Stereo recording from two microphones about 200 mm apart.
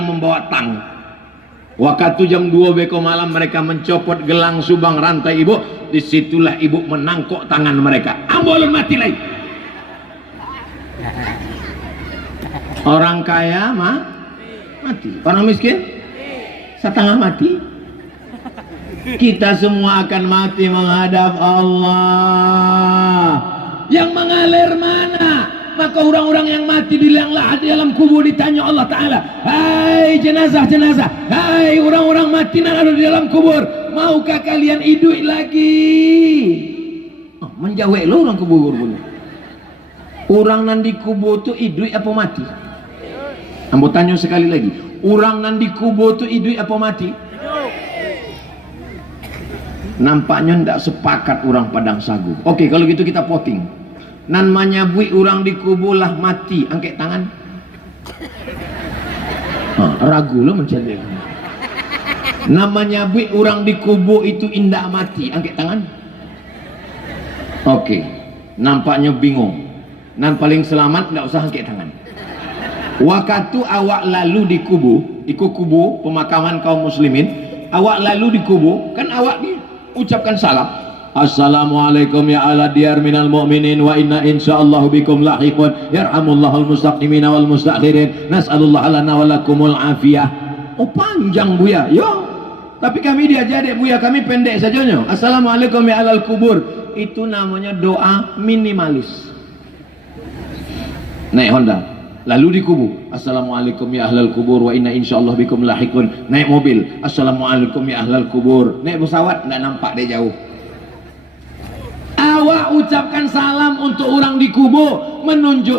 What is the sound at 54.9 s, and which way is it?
A man's voice, 40° right (ahead or behind).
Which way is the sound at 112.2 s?
35° right (ahead or behind).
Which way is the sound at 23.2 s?
45° right (ahead or behind).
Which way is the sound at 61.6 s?
50° left (ahead or behind).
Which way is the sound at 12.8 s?
35° right (ahead or behind).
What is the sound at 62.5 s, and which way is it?
A man's voice, 35° right (ahead or behind).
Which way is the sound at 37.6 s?
30° right (ahead or behind).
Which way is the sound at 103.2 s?
30° right (ahead or behind).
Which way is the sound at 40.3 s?
35° right (ahead or behind).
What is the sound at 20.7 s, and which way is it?
A man's voice, 40° right (ahead or behind).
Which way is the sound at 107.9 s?
35° right (ahead or behind).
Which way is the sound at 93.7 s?
40° right (ahead or behind).